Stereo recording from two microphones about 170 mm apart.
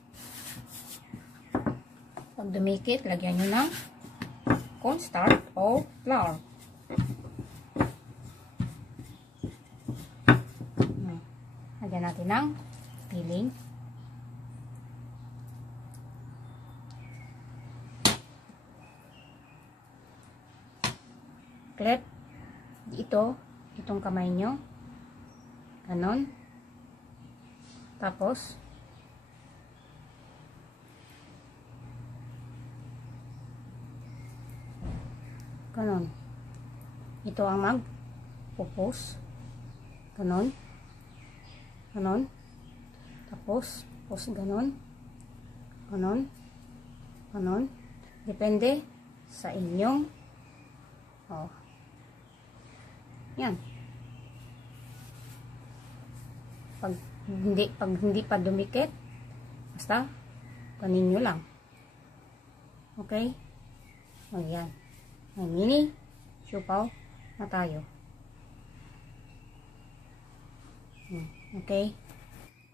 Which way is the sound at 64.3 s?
15° left (ahead or behind).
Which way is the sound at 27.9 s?
10° left (ahead or behind).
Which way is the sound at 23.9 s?
10° left (ahead or behind).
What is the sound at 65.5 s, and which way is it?
A woman's voice, 15° left (ahead or behind).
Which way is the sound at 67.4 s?
20° left (ahead or behind).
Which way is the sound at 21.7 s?
15° left (ahead or behind).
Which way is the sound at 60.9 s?
15° left (ahead or behind).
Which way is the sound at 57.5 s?
15° left (ahead or behind).